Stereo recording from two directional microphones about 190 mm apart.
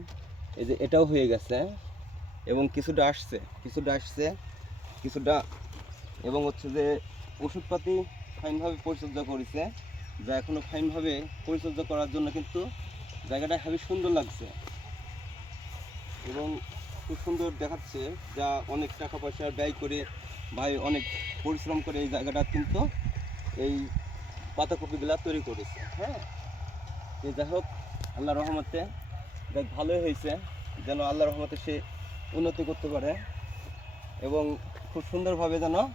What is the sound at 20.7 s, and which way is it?
Speech, 45° right (ahead or behind).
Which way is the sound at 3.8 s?
50° right (ahead or behind).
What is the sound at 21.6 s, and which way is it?
Speech, 10° right (ahead or behind).